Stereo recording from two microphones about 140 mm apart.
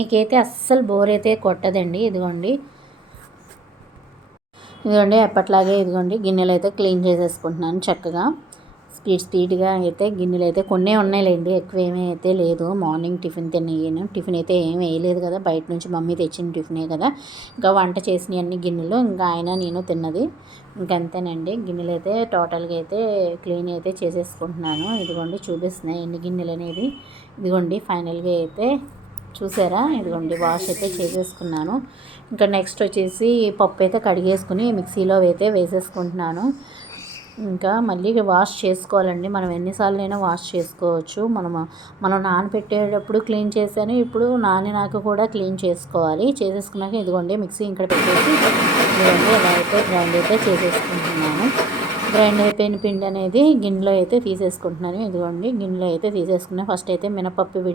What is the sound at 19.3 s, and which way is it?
A woman's voice, 35° right (ahead or behind).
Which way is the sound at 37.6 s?
40° right (ahead or behind).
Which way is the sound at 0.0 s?
45° right (ahead or behind).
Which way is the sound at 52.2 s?
40° right (ahead or behind).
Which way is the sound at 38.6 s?
40° right (ahead or behind).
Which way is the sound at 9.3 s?
35° right (ahead or behind).